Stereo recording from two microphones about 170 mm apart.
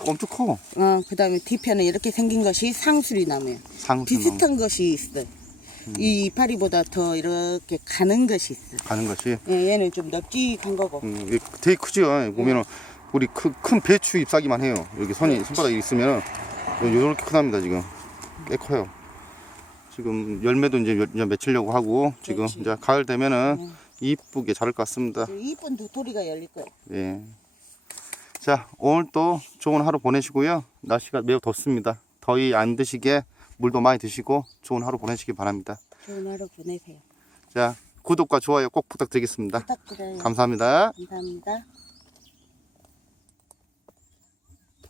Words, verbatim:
엄청 커. 어, 그 다음에 뒤편에 이렇게 생긴 것이 상수리 나무예요. 상수리 비슷한 나무. 것이 있어요. 음. 이 이파리보다 더 이렇게 가는 것이 있어요. 가는 것이? 예, 얘는 좀 넓직한 거고. 음, 되게 크죠. 보면은 우리 크, 큰 배추 잎사귀만 해요. 여기 손이 손바닥에 있으면은 이렇게 크답니다. 지금 꽤 커요. 지금 열매도 이제 맺히려고 하고 지금 그렇지. 이제 가을 되면은 음. 이쁘게 자랄 것 같습니다. 이쁜 도토리가 열릴 거예요. 예. 자, 오늘 또 좋은 하루 보내시고요. 날씨가 매우 덥습니다. 더위 안 드시게 물도 많이 드시고 좋은 하루 보내시기 바랍니다. 좋은 하루 보내세요. 자, 구독과 좋아요 꼭 부탁드리겠습니다. 부탁드려요. 감사합니다. 감사합니다.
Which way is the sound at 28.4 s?
5° left (ahead or behind).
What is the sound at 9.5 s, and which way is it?
Speech, 50° left (ahead or behind).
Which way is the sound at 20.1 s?
5° right (ahead or behind).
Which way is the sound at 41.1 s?
65° left (ahead or behind).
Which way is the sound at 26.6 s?
Centre (ahead or behind).